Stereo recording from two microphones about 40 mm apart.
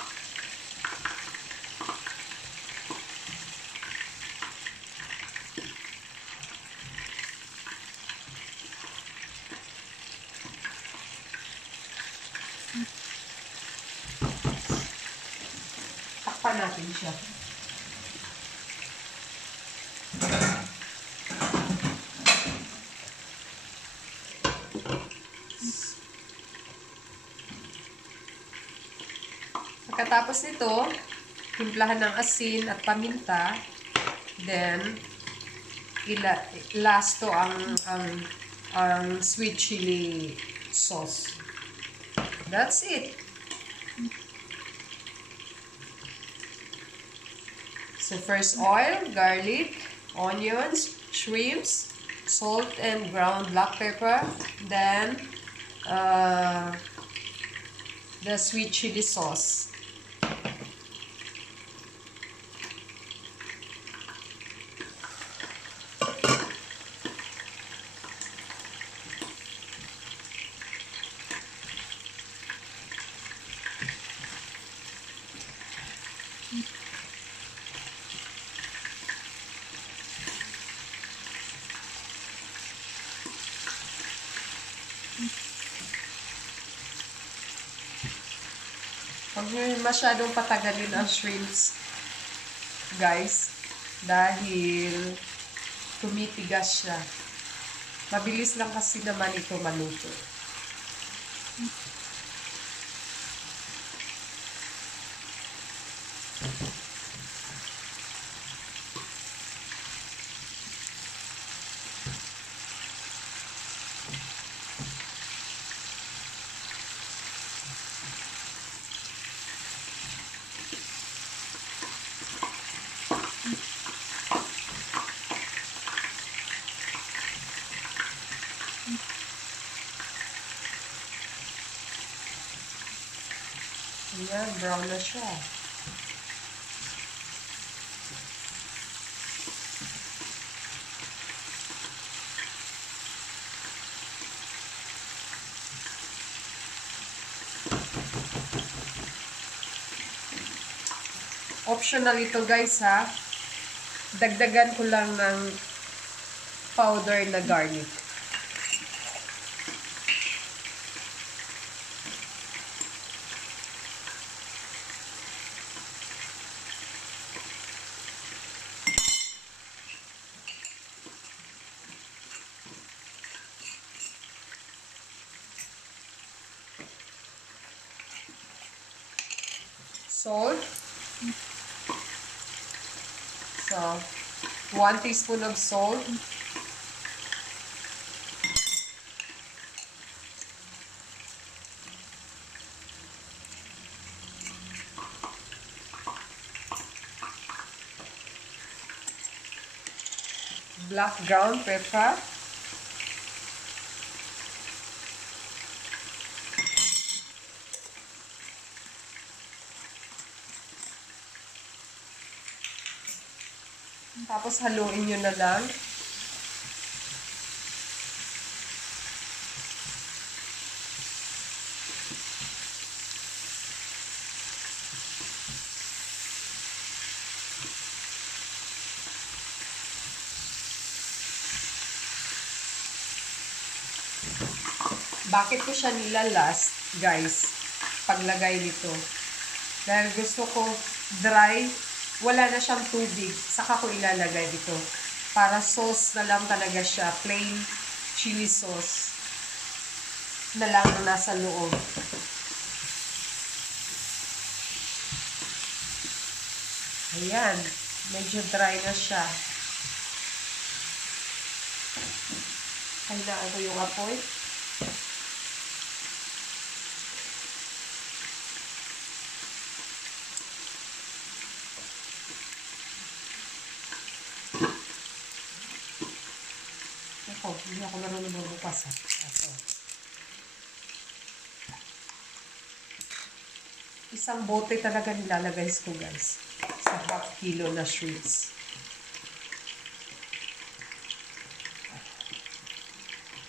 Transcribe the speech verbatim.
Takpan natin siya. Pagkatapos nito, timplahan ng asin at paminta. Then, ila last to ang, ang, ang sweet chili sauce. That's it. So, first oil, garlic, onions, shrimps, salt and ground black pepper. Then, uh, the sweet chili sauce. Huwag nyo masyadong patagalin ang shrimps, guys, dahil tumitigas siya. Mabilis lang kasi naman ito maluto. Ayan, brown na siya. Optional ito, guys, ha. Dagdagan ko lang ng powder na garlic. Salt. So, one teaspoon of salt. Black ground pepper. Tapos haluin nyo na lang. Bakit ko siya nilalast, guys, paglagay nito? Dahil gusto ko dry, wala na siyang tubig, saka ko ilalagay dito. Para sauce na lang talaga siya, plain chili sauce na lang na nasa loob. Ayan, medyo dry na siya. Kailangan ko yung apoy. Oh, hindi ako marunong magbukas, ha. Ito. Isang bote talaga nilalagay ko, guys, sa half kilo na shrimps.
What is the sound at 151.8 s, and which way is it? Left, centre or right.
Speech, centre.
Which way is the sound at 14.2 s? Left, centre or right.
Centre.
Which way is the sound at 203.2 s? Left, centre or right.
Centre.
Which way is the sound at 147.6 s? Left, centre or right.
Centre.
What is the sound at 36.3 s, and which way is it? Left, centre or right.
Speech, centre.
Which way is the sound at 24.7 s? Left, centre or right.
Centre.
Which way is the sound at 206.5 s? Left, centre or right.
Centre.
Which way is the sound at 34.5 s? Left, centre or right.
Centre.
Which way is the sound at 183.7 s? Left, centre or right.
Centre.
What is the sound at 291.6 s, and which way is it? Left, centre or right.
Water tap, centre.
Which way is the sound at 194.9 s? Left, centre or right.
Centre.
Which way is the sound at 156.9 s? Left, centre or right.
Centre.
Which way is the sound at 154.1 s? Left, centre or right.
Centre.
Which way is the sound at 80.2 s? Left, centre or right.
Centre.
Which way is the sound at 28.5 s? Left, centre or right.
Centre.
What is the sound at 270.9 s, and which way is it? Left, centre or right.
Frying, centre.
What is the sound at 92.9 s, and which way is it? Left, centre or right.
Speech, centre.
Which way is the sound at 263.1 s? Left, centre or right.
Centre.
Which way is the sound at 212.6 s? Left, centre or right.
Left.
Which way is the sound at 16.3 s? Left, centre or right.
Centre.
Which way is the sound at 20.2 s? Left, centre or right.
Centre.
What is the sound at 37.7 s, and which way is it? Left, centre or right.
Speech, centre.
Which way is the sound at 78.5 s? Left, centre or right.
Centre.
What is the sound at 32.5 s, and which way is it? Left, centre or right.
Speech, centre.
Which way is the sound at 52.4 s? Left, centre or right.
Centre.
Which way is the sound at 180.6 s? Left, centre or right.
Centre.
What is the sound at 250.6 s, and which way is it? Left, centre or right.
Speech, centre.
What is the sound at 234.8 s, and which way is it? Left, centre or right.
Frying, centre.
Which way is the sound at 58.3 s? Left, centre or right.
Centre.